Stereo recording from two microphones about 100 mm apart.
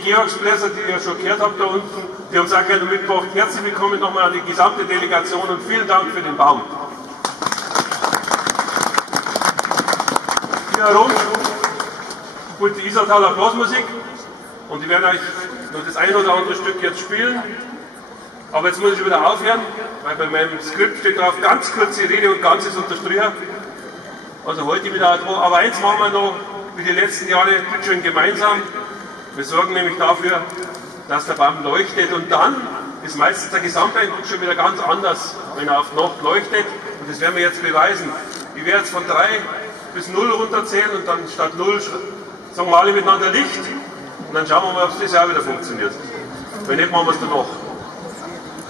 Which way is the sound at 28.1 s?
20° right (ahead or behind).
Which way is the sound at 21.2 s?
15° right (ahead or behind).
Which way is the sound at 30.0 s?
20° right (ahead or behind).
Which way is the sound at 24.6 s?
15° right (ahead or behind).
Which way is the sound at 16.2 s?
20° right (ahead or behind).